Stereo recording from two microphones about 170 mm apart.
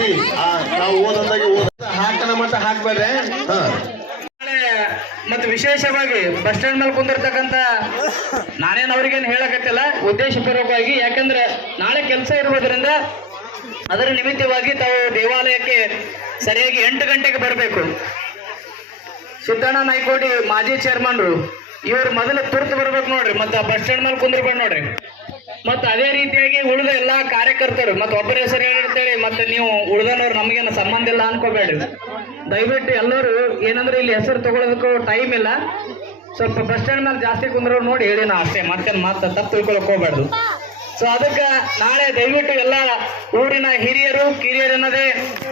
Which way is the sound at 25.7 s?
65° right (ahead or behind).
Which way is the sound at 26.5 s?
50° right (ahead or behind).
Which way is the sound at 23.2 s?
45° right (ahead or behind).